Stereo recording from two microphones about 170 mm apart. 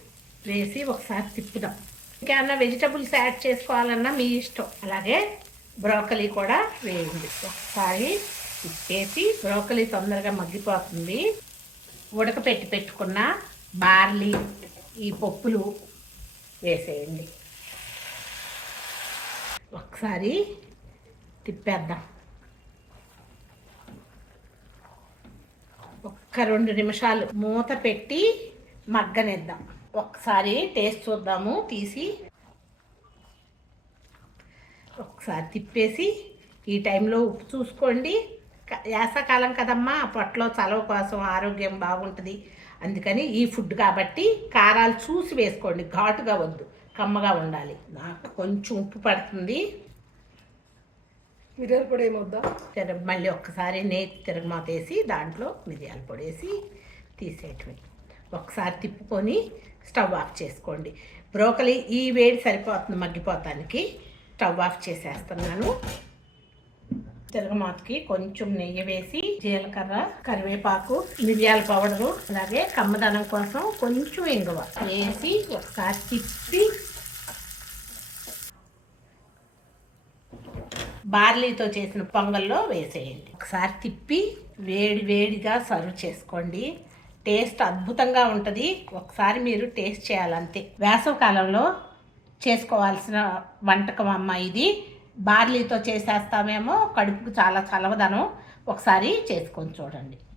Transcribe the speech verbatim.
వేసి ఒకసారి తిప్పుదాం. ఇంకేమన్నా వెజిటబుల్స్ యాడ్ చేసుకోవాలన్నా మీ ఇష్టం. అలాగే బ్రోకలీ కూడా వేయండి. ఒకసారి తిప్పేసి బ్రోకలీ తొందరగా మగ్గిపోతుంది. ఉడకపెట్టి పెట్టుకున్న బార్లీ ఈ పప్పులు వేసేయండి. ఒకసారి తిప్పేద్దాం. ఒక్క రెండు నిమిషాలు మూత పెట్టి మగ్గనిద్దాం. ఒకసారి టేస్ట్ చూద్దాము. తీసి ఒకసారి తిప్పేసి ఈ టైంలో ఉప్పు చూసుకోండి. వేసవకాలం కదమ్మా, పొట్టలో చలవ కోసం ఆరోగ్యం బాగుంటుంది. అందుకని ఈ ఫుడ్ కాబట్టి కారాలు చూసి వేసుకోండి. ఘాటుగా వద్దు, కమ్మగా ఉండాలి. నాకు కొంచెం ఉప్పు పడుతుంది. మిరియాల పొడి ఏమవుద్దా? మళ్ళీ ఒక్కసారి నేతి తిరగమాత వేసి దాంట్లో మిరియాల పొడి వేసి తీసేయటమే. ఒకసారి తిప్పుకొని స్టవ్ ఆఫ్ చేసుకోండి. బ్రోకలీ ఈ వేడి సరిపోతుంది మగ్గిపోతానికి. స్టవ్ ఆఫ్ చేసేస్తున్నాను. తిరగమాతకి కొంచెం నెయ్యి వేసి జీలకర్ర, కరివేపాకు, మిరియాల పౌడరు, అలాగే కమ్మదనం కోసం కొంచెం ఇంగువ వేసి ఒకసారి తిప్పి బార్లీతో చేసిన పొంగల్లో వేసేయండి. ఒకసారి తిప్పి వేడి వేడిగా సర్వ్ చేసుకోండి. టేస్ట్ అద్భుతంగా ఉంటుంది. ఒకసారి మీరు టేస్ట్ చేయాలంతే. వేసవి కాలంలో చేసుకోవాల్సిన వంటకం అమ్మ ఇది. బార్లీతో చేసేస్తామేమో, కడుపుకు చాలా చలవదనం. ఒకసారి చేసుకొని చూడండి.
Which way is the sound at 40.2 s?
5° right (ahead or behind).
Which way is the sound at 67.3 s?
10° left (ahead or behind).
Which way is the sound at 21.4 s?
10° right (ahead or behind).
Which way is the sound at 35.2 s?
Centre (ahead or behind).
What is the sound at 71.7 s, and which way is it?
Frying, 20° left (ahead or behind).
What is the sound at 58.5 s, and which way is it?
A woman's voice, 5° right (ahead or behind).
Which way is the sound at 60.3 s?
5° right (ahead or behind).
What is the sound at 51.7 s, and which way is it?
A man's voice, 60° right (ahead or behind).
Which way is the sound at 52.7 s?
Centre (ahead or behind).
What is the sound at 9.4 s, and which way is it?
Speech, centre (ahead or behind).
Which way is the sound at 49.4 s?
Centre (ahead or behind).